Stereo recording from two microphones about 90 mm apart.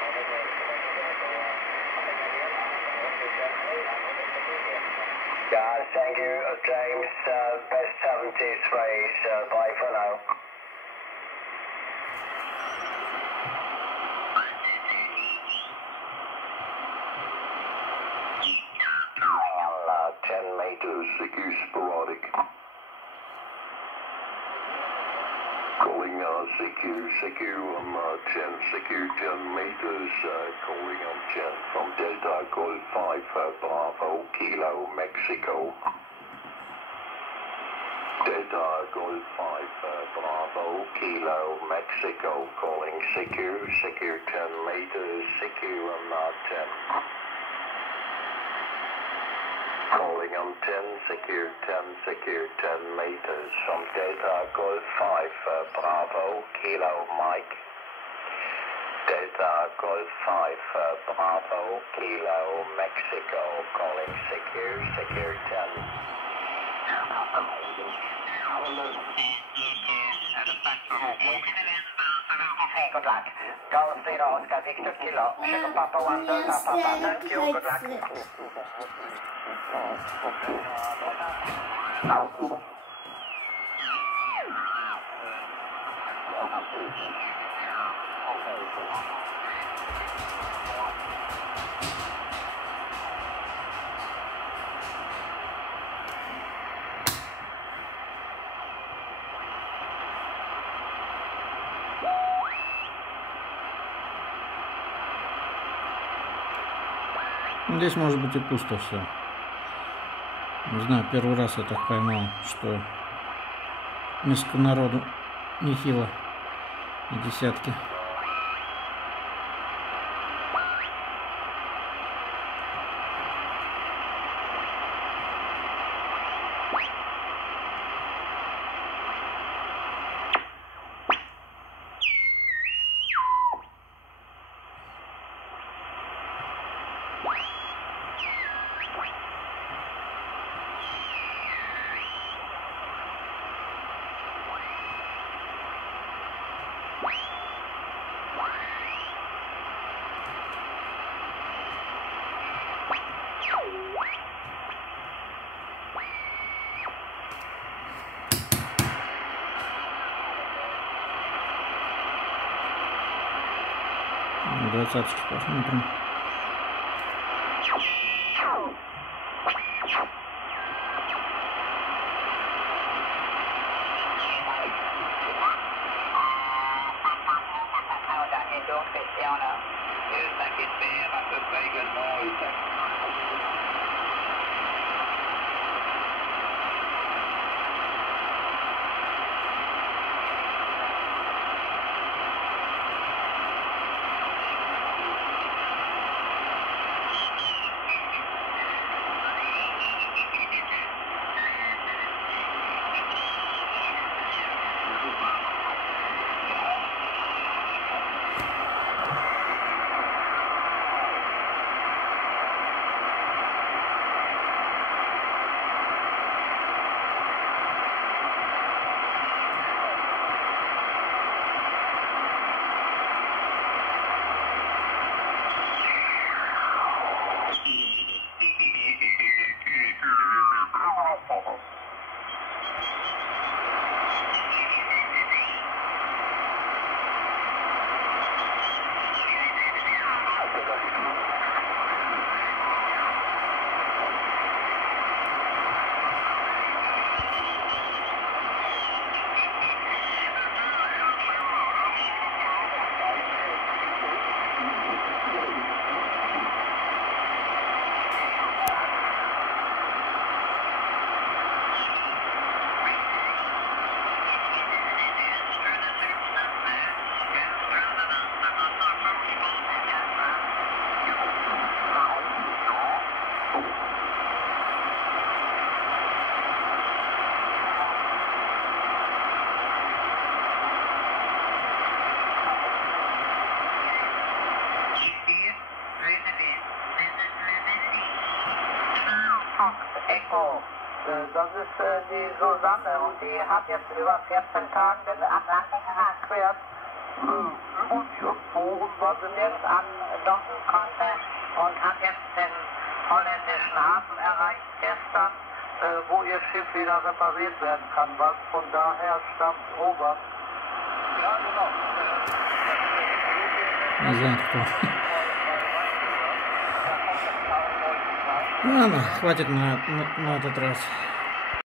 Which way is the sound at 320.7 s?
20° right (ahead or behind).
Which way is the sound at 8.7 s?
25° left (ahead or behind).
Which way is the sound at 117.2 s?
10° left (ahead or behind).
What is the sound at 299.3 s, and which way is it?
Speech, 35° right (ahead or behind).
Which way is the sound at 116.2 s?
10° right (ahead or behind).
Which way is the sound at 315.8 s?
25° right (ahead or behind).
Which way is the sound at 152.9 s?
5° right (ahead or behind).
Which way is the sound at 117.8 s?
5° right (ahead or behind).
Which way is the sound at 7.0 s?
25° right (ahead or behind).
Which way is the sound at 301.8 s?
40° right (ahead or behind).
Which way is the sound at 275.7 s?
40° right (ahead or behind).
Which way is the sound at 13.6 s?
20° right (ahead or behind).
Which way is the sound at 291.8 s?
40° right (ahead or behind).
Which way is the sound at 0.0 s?
25° right (ahead or behind).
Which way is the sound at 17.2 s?
20° right (ahead or behind).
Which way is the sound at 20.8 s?
20° right (ahead or behind).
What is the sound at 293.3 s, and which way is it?
Speech, 40° right (ahead or behind).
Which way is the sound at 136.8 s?
5° right (ahead or behind).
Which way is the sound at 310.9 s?
40° right (ahead or behind).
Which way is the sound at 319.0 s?
5° right (ahead or behind).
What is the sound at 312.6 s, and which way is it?
Radio, 25° right (ahead or behind).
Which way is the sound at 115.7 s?
10° left (ahead or behind).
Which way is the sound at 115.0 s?
10° right (ahead or behind).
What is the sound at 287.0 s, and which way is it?
Frog, 40° right (ahead or behind).